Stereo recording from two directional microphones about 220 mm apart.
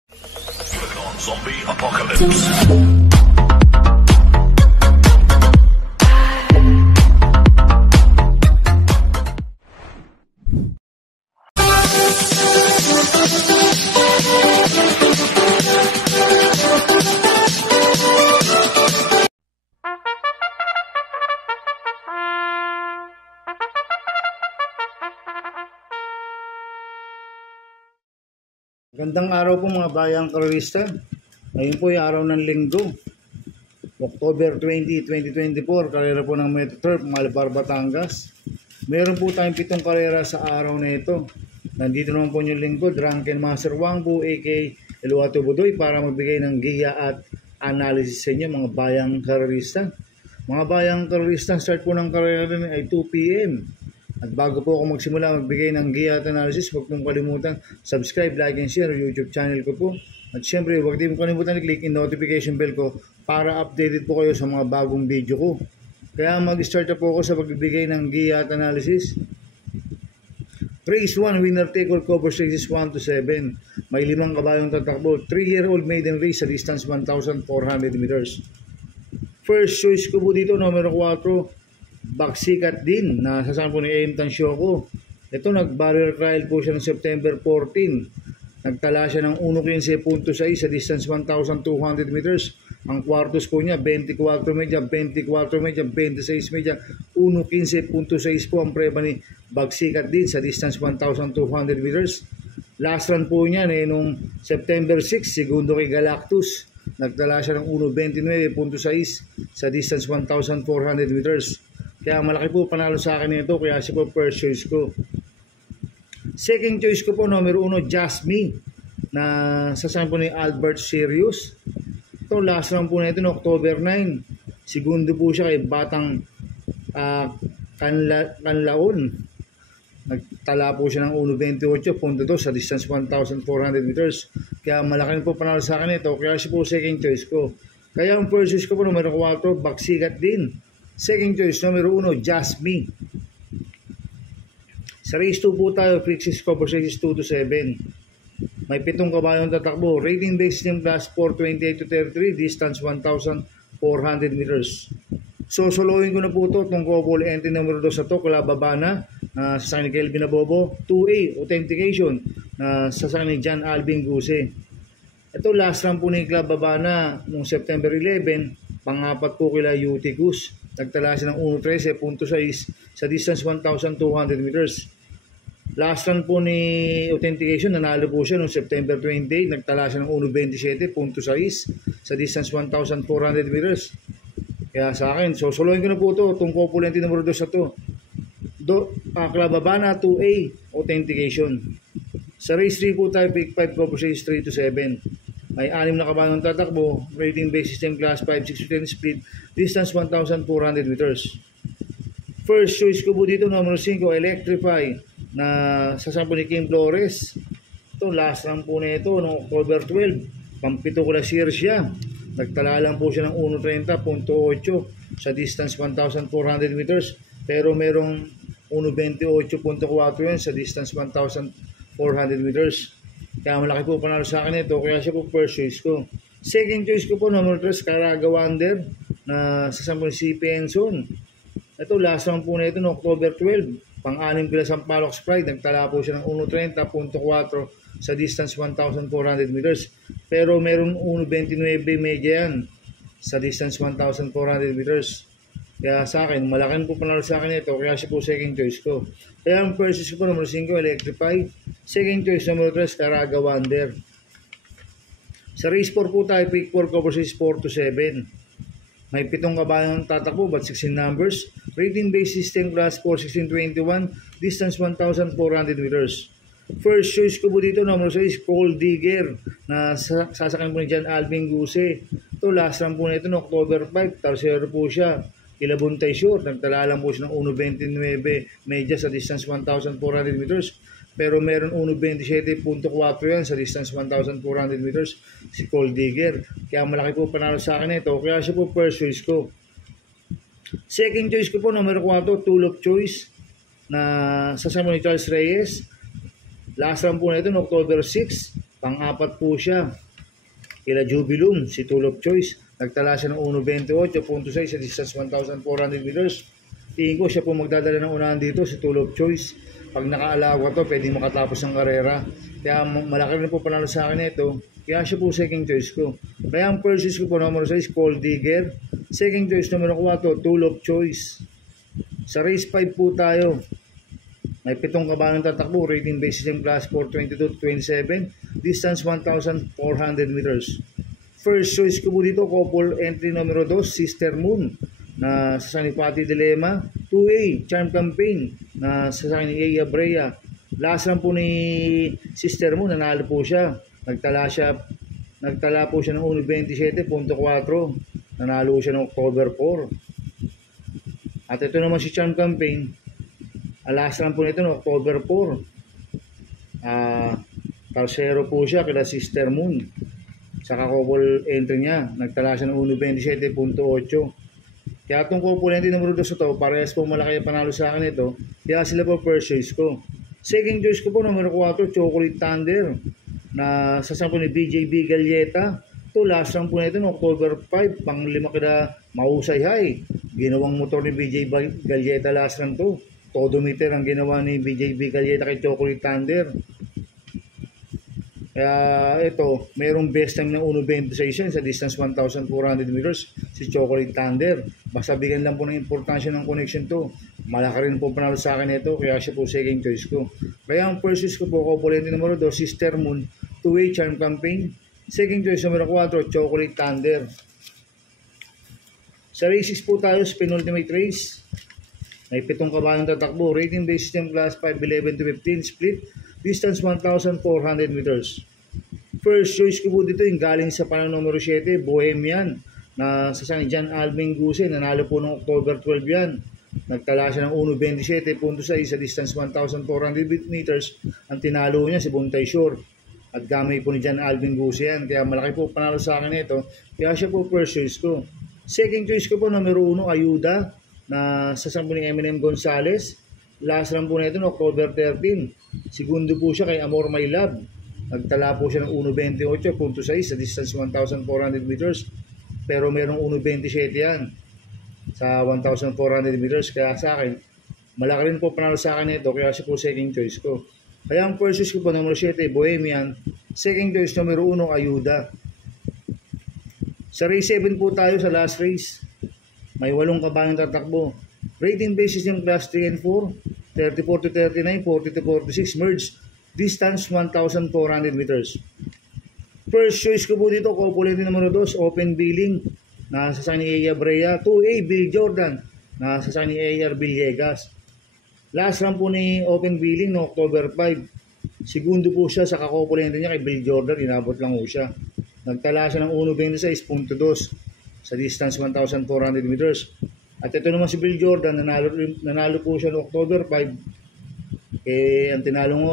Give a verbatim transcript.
Zombie apocalypse. Magandang araw po mga bayang karolista. Ngayon po yung araw ng Linggo, October twentieth, twenty twenty-four, karera po ng Metroturf, Malbar, Batangas. Meron po tayong pitong karera sa araw na ito. Nandito naman po yung linggo, Drunken Master Wangbu aka Eluato Budoy para magbigay ng giya at analysis sa inyo mga bayang karolista. Mga bayang karolista, start po ng karera rin ay two p m At bago po ako magsimula magbigay ng giya at analysis, huwag pong kalimutan subscribe, like, and share YouTube channel ko po. At syempre, huwag din kalimutan i-click in notification bell ko para updated po kayo sa mga bagong video ko. Kaya mag-start na po ako sa pagbibigay ng giya at analysis. Race one, winner take all, cover races one to seven. May limang kabayong tatakbo. three year old maiden race sa distance one thousand four hundred meters. First choice ko po dito, numero four. Baksikat din, nasasama po ni A M Tansyoko. Ito, nag-barrier trial po siya noong September fourteen. Nagtala siya ng one fifteen point six sa distance one thousand two hundred meters. Ang quartos po niya, twenty-four media, twenty-four media, twenty-six media, one fifteen point six po ang preba ni Baksikat din sa distance one thousand two hundred meters. Last run po niya eh, noong September six, segundo kay Galactus. Nagtala siya ng one twenty-nine point six sa distance one thousand four hundred meters. Kaya malaki po panalo sa akin nito, kaya siya po first choice ko. Second choice ko po, numero one, Just Me, na sasama po ni Albert Sirius. Ito, last round po na ito, no, October nine. Segundo po siya kay Batang uh, Kanla, Kanlaon. Nagtala po siya ng one twenty-eight point two sa distance one thousand four hundred meters. Kaya malaki po panalo sa akin ito, kaya siya po second choice ko. Kaya ang first choice ko po, numero four, Baksikat din. Second choice, numero one, Just Me. Sa race two po tayo, Flixis cover races two to seven. May pitong kabayong tatakbo. Rating base ng plus four twenty-eight to thirty-three, distance one thousand four hundred meters. So, soloin ko na po ito. Itong couple entry numero two sa to, Kalababana, na uh, sa ni Kelvin Abobo. two A, Authentication, na uh, sa ni John Alvin Guse. Ito, last run po ni Kalababana noong September eleven, pangapat po kila Uticus. Nagtala siya ng one thirteen point six sa distance one thousand two hundred meters. Last run po ni Authentication, nanalo po siya noong September twenty-eight. Nagtala siya ng one twenty-seven point six sa distance one thousand four hundred meters. Kaya sa akin, so soloin ko na po ito. Itong couple numero two sa ito. Do, uh, Kalababana two A, Authentication. Sa race three po tayo, pick five cover race three to seven. May anim na kabayong tatakbo, rating base system class five, six, ten speed, distance one thousand four hundred meters. First choice ko po dito, numero five, Electrify, na sasama po ni Kim Flores. Ito, last run po na ito, no, October twelve, pampito ko la series siya. Nagtala lang po siya ng one thirty point eight sa distance one thousand four hundred meters, pero merong one twenty-eight point four yan sa distance one thousand four hundred meters. Kaya malaki po panalo sa akin ito, kaya siya po first choice ko. Second choice ko po, number three, Caraga Wonder, na sasama ni C P Enson. Ito, last round po na ito, no, October twelve, pang-anim kila Sampaloc Pride, nagtala po siya ng one thirty point four sa distance one thousand four hundred meters. Pero meron one twenty-nine media yan sa distance one thousand four hundred meters. Kaya sa akin, malaking po panalo sa akin ito, kaya siya po second choice ko. Kaya ang first choice ko po, number five, Electrify. Second choice, number three, Caraga Wonder. Sa race four po tayo, pick four, cover six, four to seven. May pitong kabayang tatakbo, but sixteen numbers. Rating base system, class four, sixteen twenty-one, distance one thousand four hundred meters. First choice ko po dito, number six, Paul Digger, na sasakyan po ni John Alvin Guse. Ito, last run po na ito, no, October five, tarsero po siya. Ilabuntay short, nagtala lang po siya ng one twenty-nine media sa distance one thousand four hundred meters. Pero meron one twenty-seven point four yan sa distance one thousand four hundred meters si Paul Digger. Kaya malaki po panalo sa akin ito. Kaya siya po first choice ko. Second choice ko po, number four, tool of choice na sasama ni Charles Reyes. Last run po na ito, October six. Pang-apat po siya. Kila Jubilum, si tool of choice. Nagtala siya ng one twenty-eight point six sa distance one thousand four hundred meters. Tingin ko siya po magdadala ng unahan dito, si tool of choice. Pag nakaalawa to, pwede makatapos ng karera. Kaya malaki rin po panalo sa akin ito. Kaya siya po second choice ko. Kaya ang first choice ko po, number six, Paul Digger. Second choice, number four, tool of choice. Sa race five po tayo. May pitong kabayang tatakbo. Rating base system, class four, twenty-two to twenty-seven. Distance one thousand four hundred meters. First choice ko po dito, couple entry number two, Sister Moon, na sa Sanipati Dilemma. Two A, Charm Campaign, na sa ni Aya Brea. Last run po ni Sister Moon, nanalo po siya. Nagtala siya, nagtala po siya ng one twenty-seven point four. Nanalo siya ng October four. At ito naman si Charm Campaign. Last run po nito ng October four. Ah, uh, tarsero po siya kila Sister Moon. Sa couple entry niya, nagtala siya ng one twenty-seven point eight. Kaya itong couple entry numero two sa to, parehas po malaki ang panalo sa akin ito. Kaya sila po first choice ko. Second choice ko po, numero four, Chocolate Thunder, na sasampo ni B J B Galleta. Ito, last run po na ito, no, October five, pang lima kada Mahusay High. Ginawang motor ni B J B Galleta last run to. Todometer ang ginawa ni B J B Galleta kay Chocolate Thunder. Kaya ito, mayroong best time ng one twenty-six sa distance one thousand four hundred meters si Chocolate Thunder. Basta bigyan lang po ng importansya ng connection to. Malaki rin po panalo sa akin ito, kaya siya po second choice ko. Kaya ang first choice ko po, couple numero two, Sister Moon, two A Charm Campaign. Second choice numero four, Chocolate Thunder. Sa races po tayo, penultimate race. May pitong kabayang tatakbo. Rating base system, class five, eleven to fifteen, split. Distance one thousand four hundred meters. First choice ko po dito yung galing sa panang numero seven, Bohemian, na sa ni John Alvin Guse. Nanalo po ng October twelve yan. Nagtala siya ng one twenty-seven point six sa distance one thousand four hundred meters. Ang tinalo niya si Buntay Shore. At gamay po ni John Alvin Guse yan. Kaya malaki po panalo sa akin ito. Kaya siya po first choice ko. Second choice ko po, numero one, Ayuda, na sasampo ni Eminem Gonzalez. Last run po na ito, no, October thirteen. Segundo po siya kay Amor My Love. Nagtala po siya ng one twenty-eight point six sa distance one thousand four hundred meters. Pero merong one twenty-seven yan sa one thousand four hundred meters. Kaya sa akin, malaki rin po panalo sa akin ito. Kaya siya po second choice ko. Kaya ang first choice ko po, numero seven, Bohemian. Second choice, numero one, Ayuda. Sa race seven po tayo sa last race. May walong kabayang tatakbo. Rating basis yung class three and four, thirty-four to thirty-nine, forty to forty-six, merge. Distance one thousand four hundred meters. First choice ko po dito, couple numero two, Open Billing, nasa sa ni Aya Brea. two A, Bill Jordan, nasa sa ni A R Villegas. Last run po ni Open Billing no October five. Segundo po siya sa couple niya kay Bill Jordan, inabot lang po siya. Nagtala siya ng one twenty-six point two sa distance one thousand four hundred meters. At ito naman si Bill Jordan, nanalo, nanalo po siya noong October five. Eh, ang tinalo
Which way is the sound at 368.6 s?
30° left (ahead or behind).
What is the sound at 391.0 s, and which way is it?
A man's voice, 30° left (ahead or behind).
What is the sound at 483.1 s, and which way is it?
Speech, 30° left (ahead or behind).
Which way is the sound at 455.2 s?
30° left (ahead or behind).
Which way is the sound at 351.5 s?
30° left (ahead or behind).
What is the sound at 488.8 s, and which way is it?
Speech, 25° left (ahead or behind).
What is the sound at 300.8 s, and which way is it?
Speech, 30° left (ahead or behind).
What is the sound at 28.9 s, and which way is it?
A man's voice, 30° left (ahead or behind).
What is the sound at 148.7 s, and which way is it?
A man's voice, 30° left (ahead or behind).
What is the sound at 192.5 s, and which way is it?
Speech, 35° left (ahead or behind).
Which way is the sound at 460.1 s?
30° left (ahead or behind).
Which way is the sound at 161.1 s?
30° left (ahead or behind).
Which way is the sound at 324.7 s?
35° left (ahead or behind).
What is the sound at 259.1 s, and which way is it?
A man's voice, 35° left (ahead or behind).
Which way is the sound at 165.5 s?
30° left (ahead or behind).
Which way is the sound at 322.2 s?
30° left (ahead or behind).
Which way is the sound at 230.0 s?
30° left (ahead or behind).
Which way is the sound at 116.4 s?
30° left (ahead or behind).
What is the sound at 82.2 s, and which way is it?
A man's voice, 30° left (ahead or behind).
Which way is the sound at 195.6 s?
35° left (ahead or behind).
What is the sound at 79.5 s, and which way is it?
A man's voice, 30° left (ahead or behind).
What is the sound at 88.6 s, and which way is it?
A man's voice, 30° left (ahead or behind).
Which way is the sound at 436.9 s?
30° left (ahead or behind).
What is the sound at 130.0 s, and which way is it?
A man's voice, 35° left (ahead or behind).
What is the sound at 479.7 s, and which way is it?
A man's voice, 30° left (ahead or behind).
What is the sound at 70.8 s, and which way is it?
A man's voice, 30° left (ahead or behind).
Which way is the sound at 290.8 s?
30° left (ahead or behind).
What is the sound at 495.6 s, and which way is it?
Speech, 25° left (ahead or behind).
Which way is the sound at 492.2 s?
25° left (ahead or behind).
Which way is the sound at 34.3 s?
30° left (ahead or behind).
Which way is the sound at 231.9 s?
30° left (ahead or behind).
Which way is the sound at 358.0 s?
30° left (ahead or behind).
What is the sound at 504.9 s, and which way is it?
Speech, 30° left (ahead or behind).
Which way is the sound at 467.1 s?
30° left (ahead or behind).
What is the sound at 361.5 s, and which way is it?
A man's voice, 30° left (ahead or behind).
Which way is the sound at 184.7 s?
30° left (ahead or behind).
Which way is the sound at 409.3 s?
30° left (ahead or behind).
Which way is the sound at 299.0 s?
30° left (ahead or behind).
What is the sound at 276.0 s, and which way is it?
A man's voice, 30° left (ahead or behind).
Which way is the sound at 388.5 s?
30° left (ahead or behind).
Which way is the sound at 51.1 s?
30° left (ahead or behind).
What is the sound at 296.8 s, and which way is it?
A man's voice, 30° left (ahead or behind).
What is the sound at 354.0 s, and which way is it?
Speech, 30° left (ahead or behind).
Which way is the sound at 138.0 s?
30° left (ahead or behind).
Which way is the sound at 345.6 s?
30° left (ahead or behind).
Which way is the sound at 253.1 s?
30° left (ahead or behind).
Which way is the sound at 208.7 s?
35° left (ahead or behind).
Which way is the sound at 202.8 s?
30° left (ahead or behind).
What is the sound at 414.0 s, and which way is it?
A man's voice, 30° left (ahead or behind).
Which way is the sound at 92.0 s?
30° left (ahead or behind).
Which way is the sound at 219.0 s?
30° left (ahead or behind).